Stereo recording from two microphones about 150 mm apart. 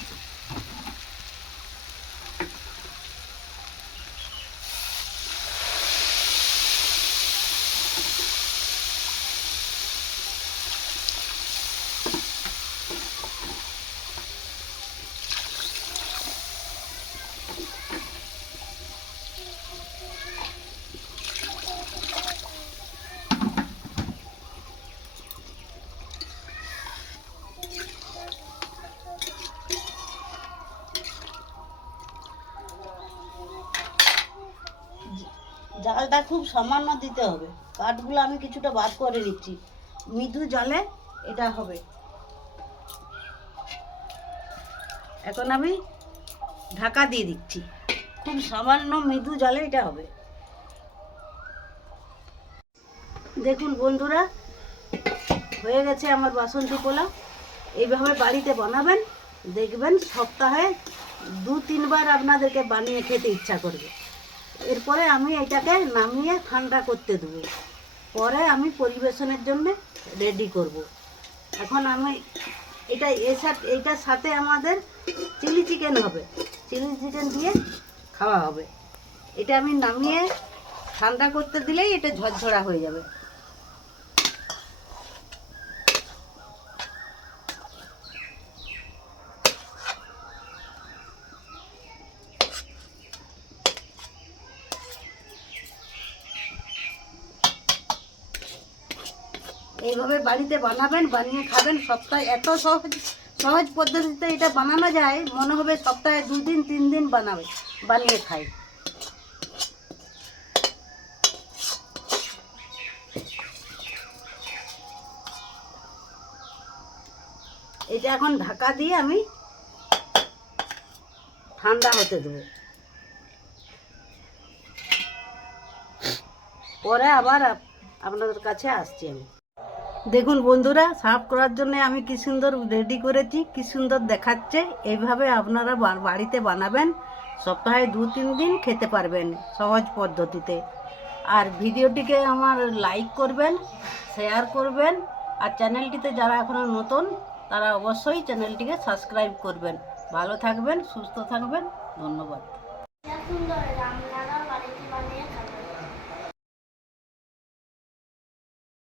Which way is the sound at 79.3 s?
25° left (ahead or behind).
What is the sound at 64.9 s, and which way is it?
Speech, 25° right (ahead or behind).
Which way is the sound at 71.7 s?
25° right (ahead or behind).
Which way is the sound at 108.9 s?
5° left (ahead or behind).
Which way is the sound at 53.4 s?
10° right (ahead or behind).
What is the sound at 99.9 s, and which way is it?
Speech, 30° left (ahead or behind).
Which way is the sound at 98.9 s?
10° left (ahead or behind).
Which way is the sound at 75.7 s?
20° right (ahead or behind).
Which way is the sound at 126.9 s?
20° left (ahead or behind).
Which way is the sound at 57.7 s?
20° right (ahead or behind).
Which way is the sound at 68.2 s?
25° right (ahead or behind).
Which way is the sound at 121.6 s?
20° left (ahead or behind).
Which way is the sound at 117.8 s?
20° left (ahead or behind).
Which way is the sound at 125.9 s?
Centre (ahead or behind).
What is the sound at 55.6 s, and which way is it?
Speech, 15° right (ahead or behind).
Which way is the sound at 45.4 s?
5° left (ahead or behind).